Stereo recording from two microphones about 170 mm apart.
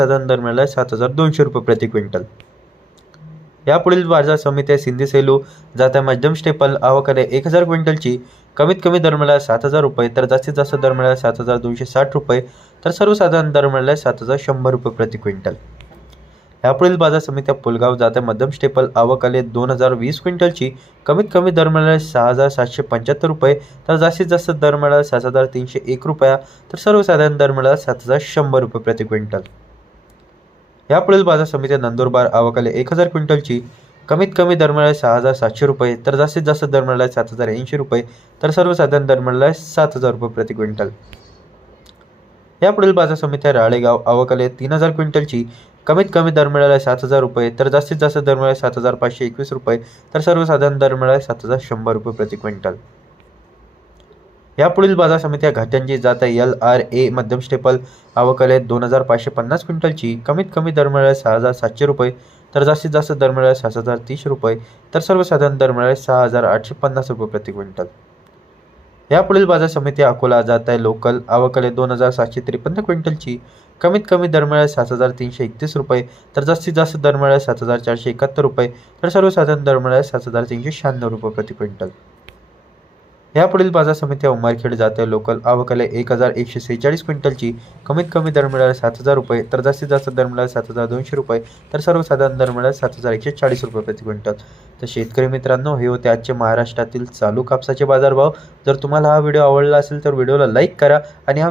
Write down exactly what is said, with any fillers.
साधारण दर मिळाला सात हजार दोनशे रुपये प्रति क्विंटल। यापुढील बाजार समित्या सिंधी सेलू जात्या मध्यम स्टेपल आवकाने एक हजार क्विंटलची कमीत कमी दर मिळाला सात हजार रुपये तर जास्तीत जास्त दर मिळाला सात हजार दोनशे साठ रुपये तर सर्वसाधारण दर मिळाला सात हजार शंभर रुपये प्रति क्विंटल। यापुढील बाजार समित्या पुलगाव जात्या मध्यम स्टेपल आवकाले दोन हजार वीस क्विंटलची कमीत कमी दर मिळाला सहा हजार सातशे पंच्याहत्तर रुपये तर जास्तीत जास्त दर मिळाला सात हजार तीनशे एक रुपया तर सर्वसाधारण दर मिळाला सात हजार शंभर रुपये प्रति क्विंटल। यापुढील बाजार समित्या नंदुरबार आवकाले एक हजार क्विंटलची कमीत कमी दर मिळाला सहा हजार सातशे रुपये तर जास्तीत जास्त दर मिळाला सात हजार ऐंशी रुपये तर सर्वसाधारण दर मिळाला सात हजार रुपये प्रति क्विंटल। यापुढील बाजार समित्या राळेगाव आवकाले तीन हजार क्विंटलची कमीत कमी दर मिळाला सात हजार रुपये तर जास्तीत जास्त दर मिळाला सात हजार पाचशे एकवीस रुपये तर सर्वसाधारण दर मिळाला सात हजार शंभर रुपये प्रति क्विंटल। यापुढील बाजार समित्या घाट्यांची जात एल आर ए मध्यम स्टेपल आवकाले दोन हजार पाचशे पन्नास क्विंटलची कमीत कमी दर मिळाला सहा हजार सातशे रुपये तर जास्तीत जास्त दर मिळाला सात हजार तीस रुपये तर सर्वसाधारण दर मिळाला सहा हजार आठशे पन्नास रुपये प्रति क्विंटल। यापुढील बाजार समिती अकोला जात आहे लोकल आवकाले दोन हजार सातशे त्रेपन्न क्विंटलची कमीत कमी दर मिळाला सात हजार तीनशे एकतीस रुपये तर जास्तीत जास्त दर मिळाला सात हजार चारशे एकाहत्तर रुपये तर सर्वसाधारण दर मिळाला सात हजार तीनशे शहाण्णव रुपये प्रति क्विंटल। यापुढील बाजार समित्या उमरखेड जात आहे लोकल आवकाले एक हजार एकशे सेहेचाळीस क्विंटलची कमीत कमी दर मिळाला सात हजार रुपये तर जास्तीत जास्त दर मिळाला सात हजार दोनशे रुपये तर सर्वसाधारण दर मिळाला सात हजार एकशे चाळीस रुपये प्रति क्विंटल। तर शेतकरी मित्रांनो, हे होते आजचे महाराष्ट्रातील चालू कापसाचे बाजारभाव। जर तुम्हाला हा व्हिडिओ आवडला असेल तर व्हिडिओला लाईक करा आणि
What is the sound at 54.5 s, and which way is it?
Speech, 5° right (ahead or behind).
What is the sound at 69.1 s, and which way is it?
Speech, 5° right (ahead or behind).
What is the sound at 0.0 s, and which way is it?
Speech, centre (ahead or behind).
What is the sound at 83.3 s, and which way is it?
Speech, 5° right (ahead or behind).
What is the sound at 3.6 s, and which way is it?
Speech, centre (ahead or behind).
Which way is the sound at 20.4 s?
Centre (ahead or behind).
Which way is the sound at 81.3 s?
Centre (ahead or behind).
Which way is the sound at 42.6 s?
5° right (ahead or behind).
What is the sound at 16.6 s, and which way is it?
Speech, 5° right (ahead or behind).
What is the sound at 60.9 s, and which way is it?
Speech, 5° right (ahead or behind).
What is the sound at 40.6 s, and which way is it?
Speech, 5° right (ahead or behind).